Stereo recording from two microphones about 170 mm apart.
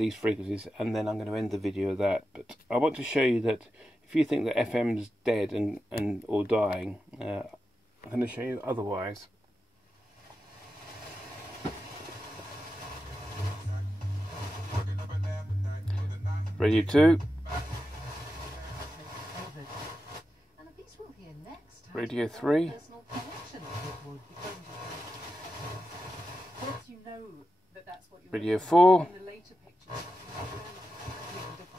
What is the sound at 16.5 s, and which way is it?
Speech, 5° left (ahead or behind).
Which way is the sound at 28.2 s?
Centre (ahead or behind).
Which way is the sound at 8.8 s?
20° right (ahead or behind).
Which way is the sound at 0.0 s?
5° right (ahead or behind).